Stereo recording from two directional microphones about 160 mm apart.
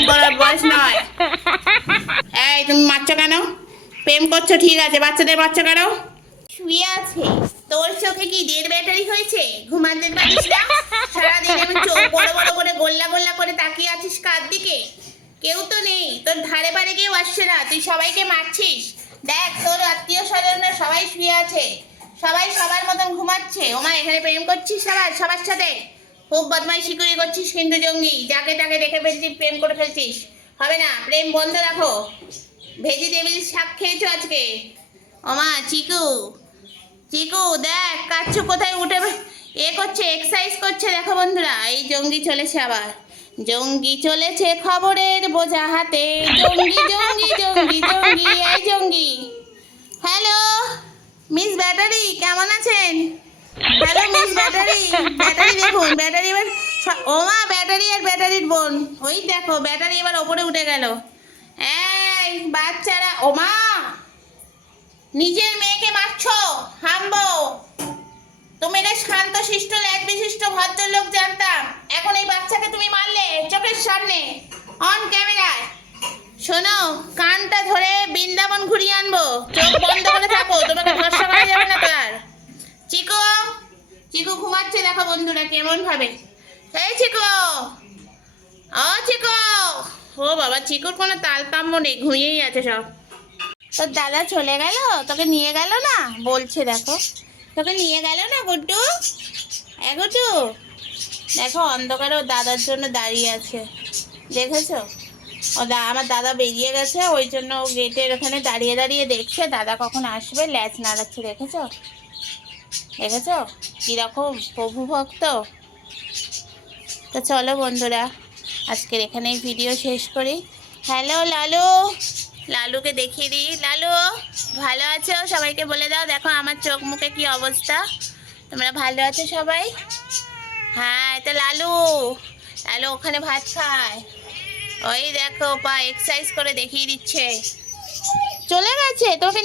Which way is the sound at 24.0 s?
10° right (ahead or behind).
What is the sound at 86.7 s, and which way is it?
A woman's voice, 15° right (ahead or behind).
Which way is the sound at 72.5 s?
40° left (ahead or behind).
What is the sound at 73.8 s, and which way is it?
Speech, 15° left (ahead or behind).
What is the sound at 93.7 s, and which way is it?
A woman's voice, 15° left (ahead or behind).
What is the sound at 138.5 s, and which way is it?
A woman's voice, 5° right (ahead or behind).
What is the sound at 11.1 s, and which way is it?
Speech, 10° left (ahead or behind).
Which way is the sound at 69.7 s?
5° left (ahead or behind).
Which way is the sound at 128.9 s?
5° left (ahead or behind).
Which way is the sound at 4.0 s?
10° right (ahead or behind).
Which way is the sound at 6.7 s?
5° right (ahead or behind).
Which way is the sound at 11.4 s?
Centre (ahead or behind).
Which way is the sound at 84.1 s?
25° left (ahead or behind).